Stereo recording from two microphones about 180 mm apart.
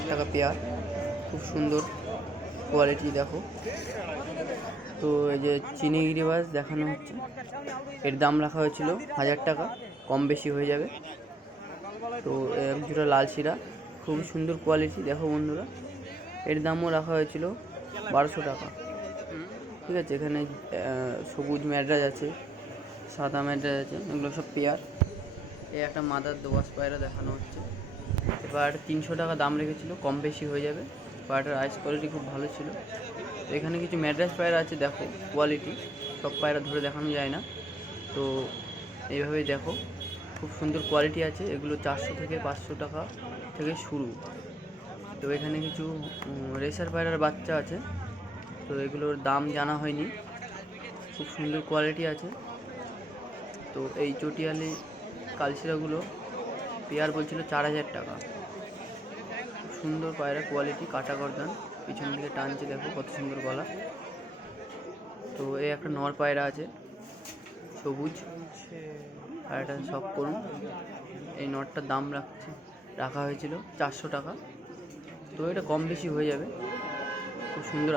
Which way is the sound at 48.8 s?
5° left (ahead or behind).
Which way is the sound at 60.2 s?
Centre (ahead or behind).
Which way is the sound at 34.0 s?
5° left (ahead or behind).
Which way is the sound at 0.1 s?
15° right (ahead or behind).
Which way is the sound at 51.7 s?
5° left (ahead or behind).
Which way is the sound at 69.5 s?
Centre (ahead or behind).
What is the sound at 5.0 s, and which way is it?
Speech, 10° right (ahead or behind).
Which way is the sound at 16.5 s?
10° right (ahead or behind).